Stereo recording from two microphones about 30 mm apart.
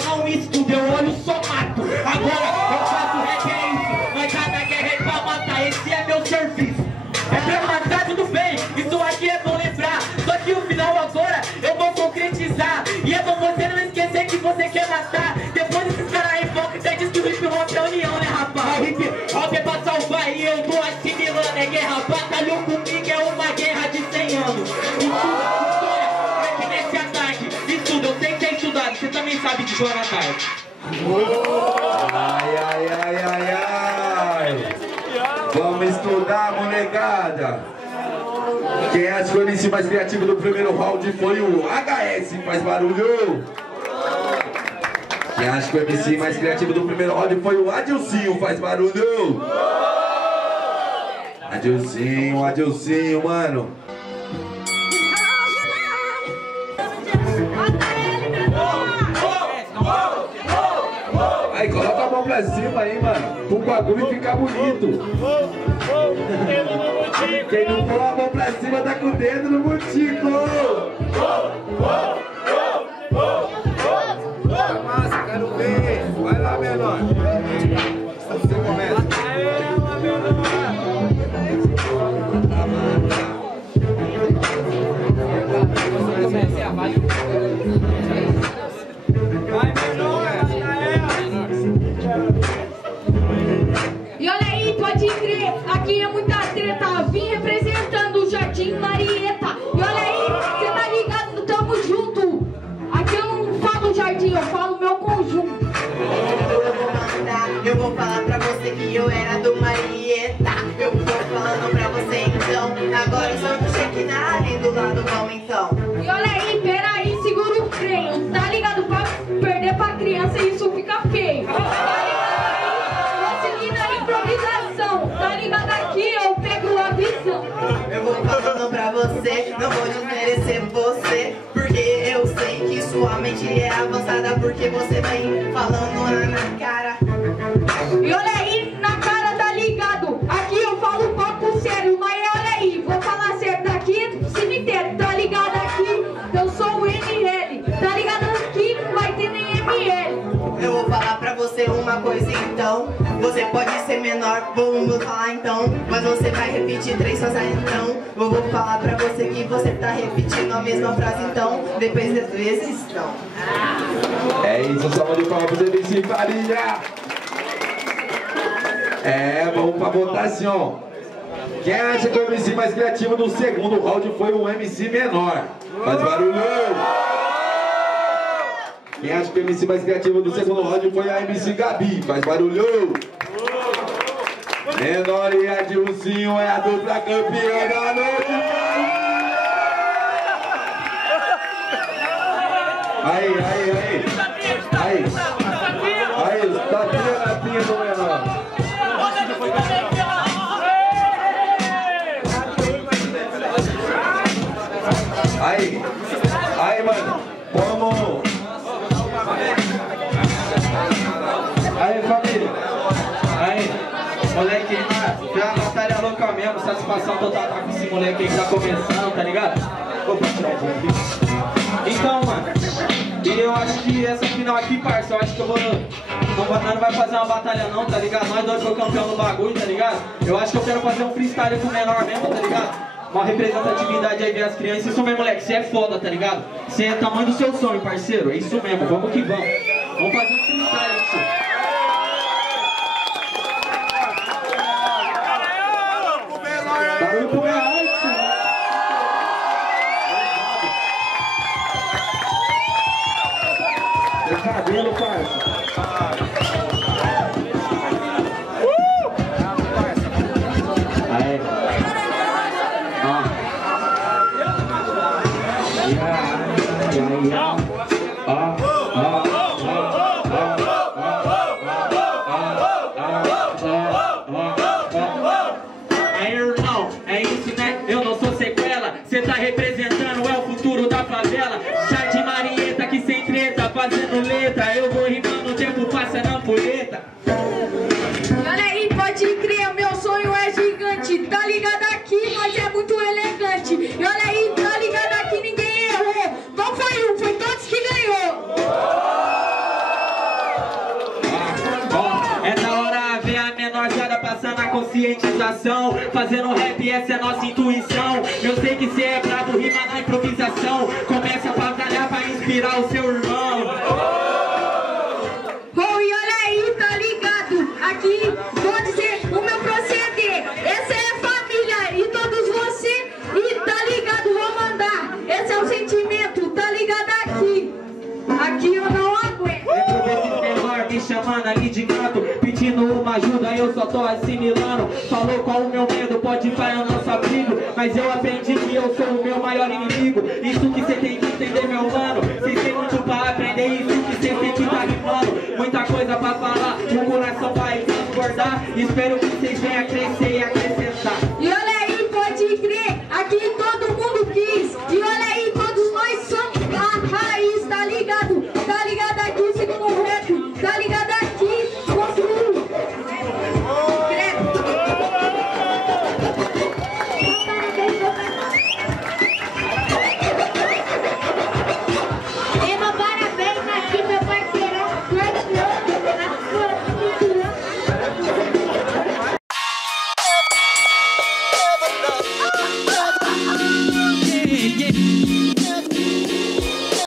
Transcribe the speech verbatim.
Não estudo, eu olho só mato. Agora eu faço rap, é isso. Mas cada guerra é pra matar, esse é meu serviço. É pra matar, tudo bem, isso aqui é bom lembrar. Só que o final agora eu vou concretizar. E é bom você não esquecer que você quer matar. Depois esses caras hipócritas diz que o hip hop é união, né rapaz? O hip hop é pra salvar e eu tô assimilando. É guerra, batalhou comigo, é uma guerra de cem anos. Estuda, aqui nesse ataque. Estuda, eu sei que é estudado, você também sabe de boa na tarde. Ai, ai, ai, ai, ai. Vamos estudar, molecada. Quem acha que o M C mais criativo do primeiro round foi o H S, faz barulho. Quem acha que o M C mais criativo do primeiro round foi o Adilcinho, faz barulho. Adilcinho, Adilcinho, mano. Aí, coloca a mão pra cima aí, mano. O bagulho fica bonito. Quem não pôr a mão pra cima tá com o dedo no motico. Tá massa, quero ver. Vai lá, menor. Você começa. Vai, menor. E olha aí, pode crer, aqui é muita treta. Vim representando o Jardim Marieta. E olha aí, cê tá ligado, tamo junto. Aqui eu não falo jardim, eu falo meu conjunto. Eu vou falar pra você que eu era do Marieta. Eu vou falando pra você então. Agora eu sou do Shekinah, do lado bom então. E olha aí, peraí, segura o freio. Tá ligado, pra perder pra criança isso fica feio. Tá ligado? Vou seguir na improvisação. Tá ligado aqui, eu pego a visão. Eu vou falando pra você, não vou desmerecer você. Porque eu sei que sua mente é avançada. Porque você vem falando na cara. E olha aí, na cara, tá ligado? Aqui eu falo papo sério, mas olha aí, vou falar sério daqui do cemitério, tá ligado aqui? Eu sou o M L, tá ligado aqui? Não vai ter nem M L. Eu vou falar pra você uma coisa então. Você pode ser menor, vamos falar então. Mas você vai repetir três frases então. Eu vou falar pra você que você tá repetindo a mesma frase então. Depois das vezes então. É isso, salva de palmas, M C Farinha. É, vamos pra votação. Quem acha que o M C mais criativo do segundo round foi o M C menor? Faz barulho! Quem acha que o M C mais criativo do segundo round foi a M C Gabi? Faz barulho! Menor e Adilcinho é a dupla campeã da noite! Aí, aí, aí! Aí! Aí, tapinha na pinha do menor! Aí, aí, mano, Vamos! Aí, família! Aí, moleque, já batalha louca mesmo, satisfação total tá com esse moleque aí que tá começando, tá ligado? Vou tirar um pouco aqui. Então, mano, e eu acho que essa final aqui, parça, eu acho que eu vou... Não, não vai fazer uma batalha não, tá ligado? Nós dois foi campeão do bagulho, tá ligado? Eu acho que eu quero fazer um freestyle com o menor mesmo, tá ligado? Uma representatividade aí ver as crianças. Isso mesmo, moleque, você é foda, tá ligado? Você é tamanho do seu sonho, parceiro. É isso mesmo, vamos que vamos. Vamos fazer um freestyle aqui. Barulho pro menor. Cabelo, parça. Uh! Aí. Ah. Yeah, yeah, yeah. Ah, ah, ah. Aí, irmão, é isso, né? Eu não sou sequela. Cê tá representando, é o futuro da favela. Chá de Marieta que sem treta, fazendo letra, eu vou rimando, o tempo passa na folheta. Olha aí, pode crer, meu sonho é gigante. Tá ligado aqui, nós é muito elegante. E olha aí, tá ligado aqui, ninguém errou. Não foi um, foi todos que ganhou. Ah, é da hora ver a menorzada passando a conscientização. Fazendo rap, essa é nossa intuição. Eu sei que cê é brabo, rima na improvisação. Começa a batalhar pra inspirar o seu irmão. Oh, e olha aí, tá ligado? Aqui, vou dizer o meu proceder. Essa é a família e todos você. E tá ligado, vou mandar. Esse é o sentimento, tá ligado aqui. Aqui eu não aguento. Lembro desse menor me chamando ali de canto, pedindo uma ajuda, eu só tô assimilando. Falou qual o meu medo, pode falhar o nosso abrigo, mas eu aprendi que eu sou o meu maior inimigo. Isso que cê tem que entender, meu mano. Cês tem muito pra aprender, isso que cê tem que tá rimando. Muita coisa pra falar, o coração vai transbordar. Espero que vocês venham a crescer e acrescentar. E olha aí, pode crer, aqui todo mundo quis. E olha aí, todos nós somos a raiz, tá ligado? Tá ligado aqui, segundo o rap, tá ligado aqui, construo. Ema, parabéns aqui, meu parceirão. Yeah, yeah.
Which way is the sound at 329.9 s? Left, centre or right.
Left.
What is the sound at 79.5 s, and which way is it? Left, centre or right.
Music, centre.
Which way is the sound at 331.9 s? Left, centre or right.
Centre.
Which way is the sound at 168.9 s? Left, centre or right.
Centre.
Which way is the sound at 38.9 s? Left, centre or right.
Centre.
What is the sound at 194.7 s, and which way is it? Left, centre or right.
Music, centre.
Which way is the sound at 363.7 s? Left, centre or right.
Centre.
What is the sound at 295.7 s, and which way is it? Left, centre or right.
Music, centre.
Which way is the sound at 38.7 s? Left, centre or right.
Centre.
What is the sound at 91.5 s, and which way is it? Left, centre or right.
Music, centre.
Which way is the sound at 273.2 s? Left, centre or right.
Centre.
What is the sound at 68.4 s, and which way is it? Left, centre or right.
Music, centre.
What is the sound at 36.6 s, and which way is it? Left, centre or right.
A man's voice, centre.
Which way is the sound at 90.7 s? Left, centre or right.
Centre.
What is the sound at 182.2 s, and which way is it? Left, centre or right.
Speech, centre.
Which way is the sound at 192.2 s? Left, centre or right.
Centre.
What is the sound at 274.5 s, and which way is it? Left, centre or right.
Music, centre.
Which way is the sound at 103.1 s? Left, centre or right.
Centre.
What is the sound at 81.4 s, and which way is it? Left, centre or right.
Music, left.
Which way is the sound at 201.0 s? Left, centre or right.
Centre.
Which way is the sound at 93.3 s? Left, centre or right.
Centre.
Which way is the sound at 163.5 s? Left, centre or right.
Centre.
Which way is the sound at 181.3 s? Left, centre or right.
Centre.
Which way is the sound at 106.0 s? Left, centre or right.
Centre.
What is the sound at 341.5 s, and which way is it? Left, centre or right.
Music, centre.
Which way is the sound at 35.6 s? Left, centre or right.
Centre.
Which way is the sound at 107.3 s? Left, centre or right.
Centre.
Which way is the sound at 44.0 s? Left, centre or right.
Centre.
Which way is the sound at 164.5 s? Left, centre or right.
Centre.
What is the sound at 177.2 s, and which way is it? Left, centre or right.
Crowd, centre.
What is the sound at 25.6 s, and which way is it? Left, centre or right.
Music, centre.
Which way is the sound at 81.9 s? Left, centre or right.
Centre.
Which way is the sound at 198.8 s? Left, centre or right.
Centre.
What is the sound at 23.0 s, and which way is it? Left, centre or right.
Music, centre.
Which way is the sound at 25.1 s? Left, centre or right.
Centre.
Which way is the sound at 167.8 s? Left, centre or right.
Centre.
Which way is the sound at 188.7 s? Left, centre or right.
Centre.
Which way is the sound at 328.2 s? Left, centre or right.
Centre.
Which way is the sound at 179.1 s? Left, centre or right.
Centre.